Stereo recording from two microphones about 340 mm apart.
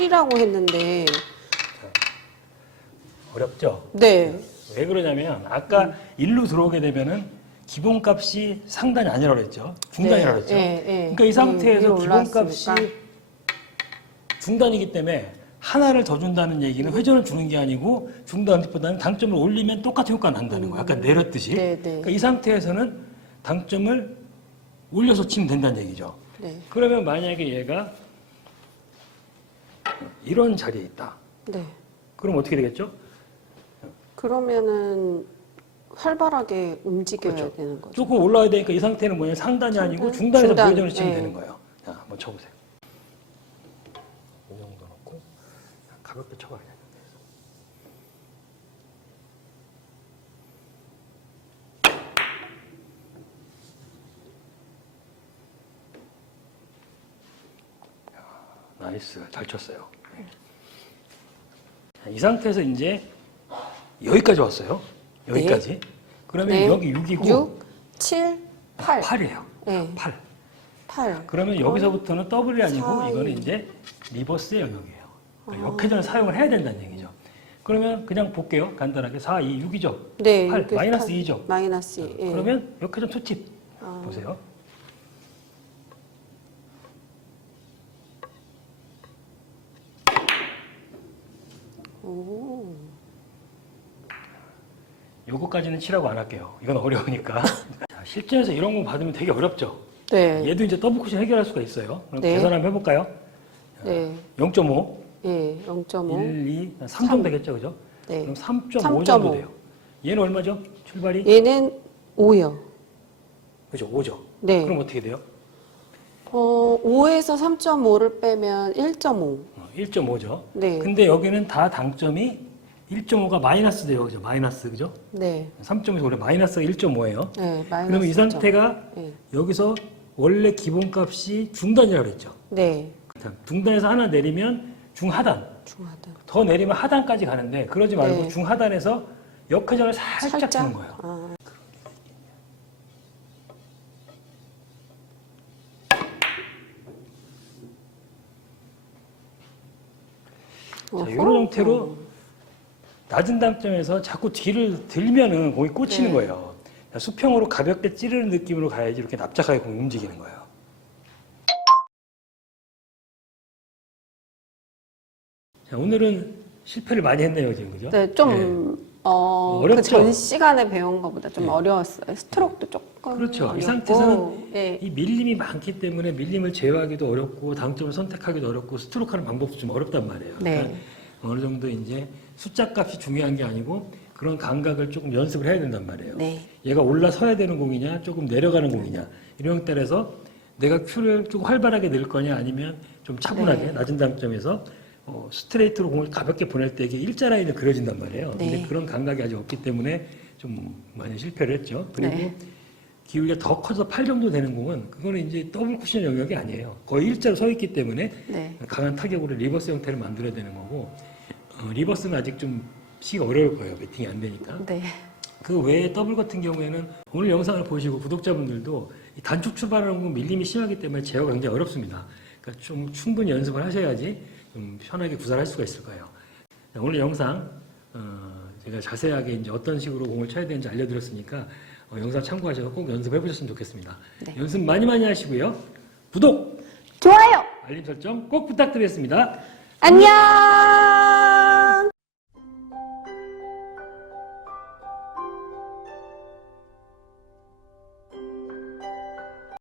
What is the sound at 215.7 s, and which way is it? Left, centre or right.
A man's voice, left.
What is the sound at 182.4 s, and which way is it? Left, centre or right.
Speech, left.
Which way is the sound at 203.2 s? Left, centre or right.
Left.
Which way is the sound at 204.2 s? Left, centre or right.
Left.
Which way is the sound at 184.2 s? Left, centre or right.
Left.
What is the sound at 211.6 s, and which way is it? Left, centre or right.
Speech, left.